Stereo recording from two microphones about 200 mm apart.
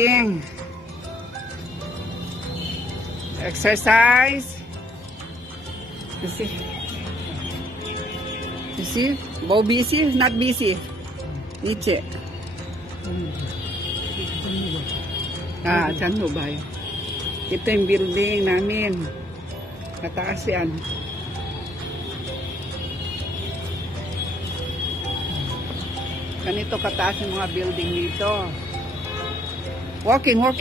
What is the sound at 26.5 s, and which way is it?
Speech, 5° right (ahead or behind).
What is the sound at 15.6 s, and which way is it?
Speech, centre (ahead or behind).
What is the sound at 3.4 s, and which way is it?
Speech, 5° right (ahead or behind).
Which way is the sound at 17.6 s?
10° right (ahead or behind).